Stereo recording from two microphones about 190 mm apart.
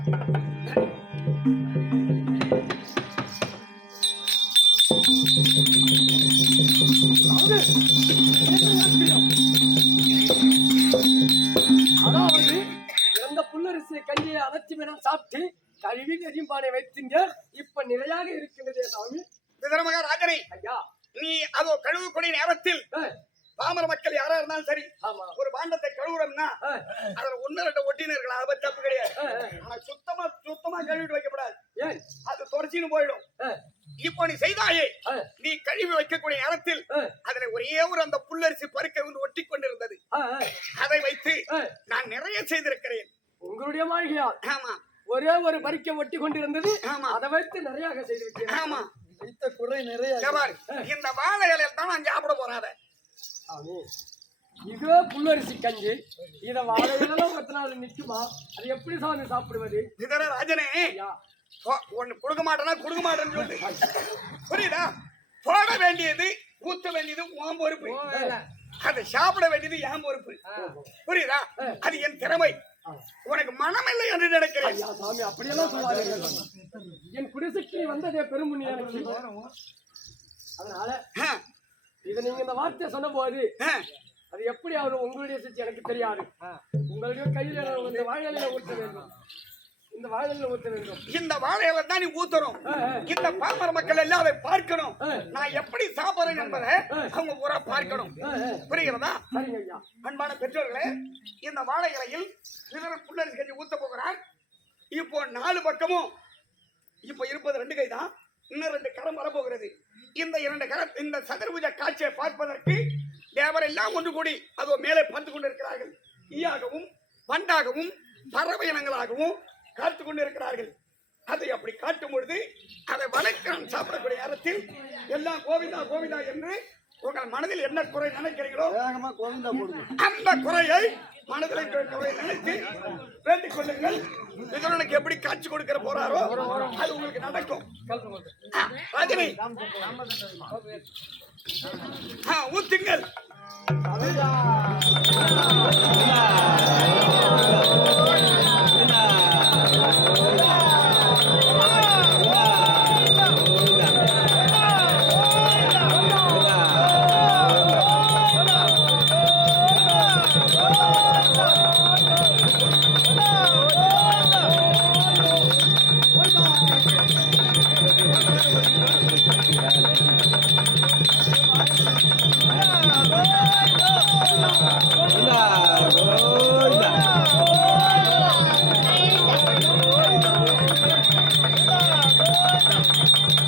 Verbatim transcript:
அதாவது இறந்த புல்லரிசியை கஞ்சியை அனைத்து பேரும் சாப்பிட்டு கழுவி கரிம்பானை வைத்தீங்க. இப்ப நிறையாக இருக்கின்றதே சாமி. மகாராஜனை ஐயா, நீ அதோ கழுவுக்கூடிய நேரத்தில் பாமர மக்கள் யாரா இருந்தாலும் சரி, ஒரு பாண்டத்தை கழுவுறோம்னா அதுல ஒன்னு ரெண்டு ஒட்டின்னு இருக்கலாம், அதை பத்தி தப்பு கிடையாது. ஆனா சுத்தமா சுத்தமா கழுவிட்டு வைக்கப்படாது, அது தொடர்ச்சின்னு போயிடும். இப்போ நீ செய்தாயே, நீ கழுவி வைக்கக்கூடிய நேரத்தில் அதுல ஒரே ஒரு அந்த புல்லரிசி பருக்கை வந்து ஒட்டி கொண்டிருந்தது. அதை வைத்து நான் நிறைய செய்திருக்கிறேன். உங்களுடைய மாளிகையா? ஆமா, ஒரே ஒரு பருக்கை ஒட்டி கொண்டிருந்தது. ஆமா, அதை வைத்து நிறைய செய்திருக்கேன். ஆமா, குறை நிறைய. இந்த வாழை இலையில தான் நான் சாப்பிட போறாத. இதோ புல்லரிசி கஞ்சி, இத வாழையிலாம் பத்து நாள் நிக்குமா? அது எப்படி சாமி சாப்பிடுவது? இதர ராஜனே, ஒண்ணு கொடுக்க மாட்டேன்னா கொடுக்க மாட்டேன்னு சொல்லு, புரியுதா? போட வேண்டியது ஊத்த வேண்டியது உன் பொறுப்பு, அதை சாப்பிட வேண்டியது என் பொறுப்பு, புரியுதா? அது என் திறமை. உனக்கு மனம் இல்லை என்று நினைக்கிறேன். சாமி அப்படியெல்லாம் சொல்லாதீங்க. என் குடிசைக்கு வந்ததே பெருமுன்னியான. அதனால இதை நீங்க இந்த வார்த்தை சொன்ன போது அது எப்படி ஆகும் உங்களுடைய சிச்சு எனக்கு தெரியாது. உங்களுடைய கையில இந்த வாழையில ஊற்ற வேண்டும், இந்த வாழையில ஊற்ற வேண்டும். இந்த வாழையில தான் நீ ஊத்தணும். இந்த பாமர மக்கள் எல்லாம் அதை பார்க்கணும். நான் எப்படி சாப்பிடுறேன் என்பதை அவங்க பூரா பார்க்கணும், புரிகிறதா? அன்பான பெற்றோர்களே, இந்த வாழை இலையில் சிலர் புல்லரிசி கஞ்சி ஊத்த போகிறார். இப்போ நாலு பக்கமும் இப்போ இருப்பது ரெண்டு கை தான், இன்னும் ரெண்டு கரம் வரப்போகிறது. இந்த இரண்டு கரம் இந்த சதுர்புஜ காட்சியை பார்ப்பதற்கு தேவர் எல்லாம் ஒன்று கூடி அதோ மேலே பார்த்து கொண்டிருக்கிறார்கள். ஈயாகவும் வண்டாகவும் பறவை இனங்களாகவும் காத்து கொண்டிருக்கிறார்கள். அதை அப்படி காட்டும் பொழுது அதை வளைக்கிறான் சாப்பிடக்கூடிய நேரத்தில் எல்லாம் கோவிந்தா கோவிந்தா என்று உங்கள் மனதில் என்ன குறை நினைக்கிறீங்களோ அந்த குறையை மனதில் குறை நினைத்து வேண்டிக் கொள்ளுங்கள். இதற்கு எப்படி காட்சி கொடுக்கிற போறாரோ அது உங்களுக்கு நடக்கும். ராஜனி ஊத்துங்கள்.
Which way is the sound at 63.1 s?
35° right (ahead or behind).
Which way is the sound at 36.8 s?
10° right (ahead or behind).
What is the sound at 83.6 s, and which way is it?
A man's voice, centre (ahead or behind).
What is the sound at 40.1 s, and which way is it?
Speech, 10° right (ahead or behind).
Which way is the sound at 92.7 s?
15° right (ahead or behind).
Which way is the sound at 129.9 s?
Centre (ahead or behind).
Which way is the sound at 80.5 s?
15° right (ahead or behind).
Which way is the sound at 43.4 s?
10° right (ahead or behind).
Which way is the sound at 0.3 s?
Centre (ahead or behind).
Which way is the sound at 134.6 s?
Centre (ahead or behind).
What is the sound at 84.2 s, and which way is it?
A man's voice, 15° right (ahead or behind).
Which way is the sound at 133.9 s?
35° right (ahead or behind).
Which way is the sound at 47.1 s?
10° right (ahead or behind).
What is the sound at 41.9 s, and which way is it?
A man's voice, centre (ahead or behind).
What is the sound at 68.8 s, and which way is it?
A man's voice, 5° right (ahead or behind).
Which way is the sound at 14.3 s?
10° right (ahead or behind).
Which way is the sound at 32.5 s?
Centre (ahead or behind).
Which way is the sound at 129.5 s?
20° left (ahead or behind).